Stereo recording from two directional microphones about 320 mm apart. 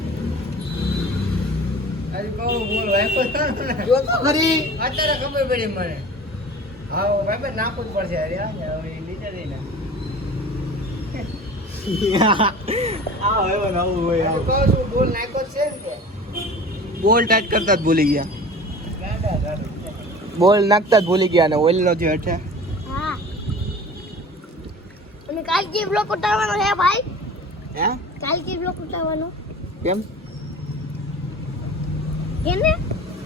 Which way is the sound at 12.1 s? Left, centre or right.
Centre.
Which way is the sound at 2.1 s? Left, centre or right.
Right.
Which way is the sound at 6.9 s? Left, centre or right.
Right.